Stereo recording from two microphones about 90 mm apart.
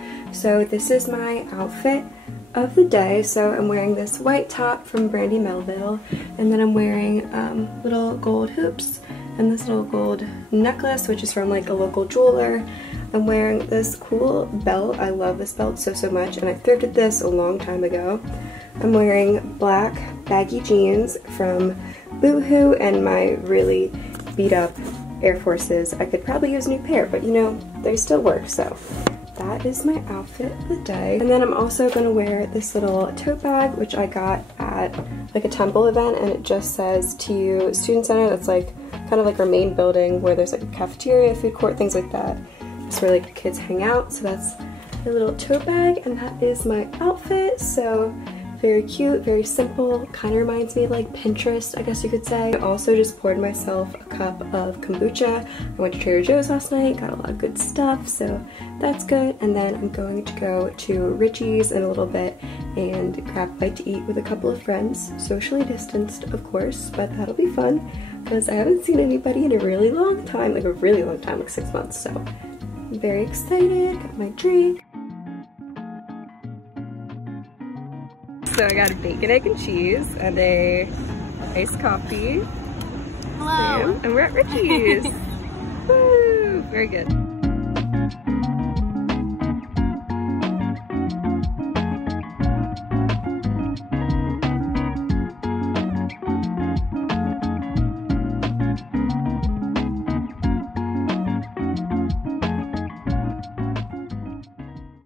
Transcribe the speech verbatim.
So this is my outfit of the day. So I'm wearing this white top from Brandy Melville, and then I'm wearing um, little gold hoops and this little gold necklace, which is from like a local jeweler. I'm wearing this cool belt. I love this belt so, so much, and I thrifted this a long time ago. I'm wearing black baggy jeans from Boohoo and my really beat up Air Forces. I could probably use a new pair, but you know, they still work, so that is my outfit of the day. And then I'm also going to wear this little tote bag, which I got at like a temple event, and it just says T U Student Center. That's like kind of like our main building where there's like a cafeteria, food court, things like that. It's where like the kids hang out. So that's a little tote bag, and that is my outfit. So very cute, very simple, kind of reminds me of like Pinterest, I guess you could say. I also just poured myself a cup of kombucha. I went to Trader Joe's last night, got a lot of good stuff, so that's good. And then I'm going to go to Richie's in a little bit and grab a bite to eat with a couple of friends, socially distanced of course, but that'll be fun because I haven't seen anybody in a really long time, like a really long time, like six months, so I'm very excited. Got my drink. So I got a bacon, egg, and cheese, and a iced coffee. Hello. Sam, and we're at Richie's. Woo! Very good.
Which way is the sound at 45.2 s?
55° left (ahead or behind).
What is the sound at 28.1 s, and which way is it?
Speech, 20° left (ahead or behind).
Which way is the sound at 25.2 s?
40° left (ahead or behind).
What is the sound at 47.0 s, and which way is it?
Speech, 40° left (ahead or behind).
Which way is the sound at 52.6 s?
70° left (ahead or behind).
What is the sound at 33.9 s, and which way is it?
Speech, 45° left (ahead or behind).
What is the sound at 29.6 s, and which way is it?
A woman's voice, centre (ahead or behind).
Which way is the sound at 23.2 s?
45° left (ahead or behind).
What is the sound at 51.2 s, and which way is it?
A woman's voice, 55° left (ahead or behind).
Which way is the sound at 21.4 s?
45° left (ahead or behind).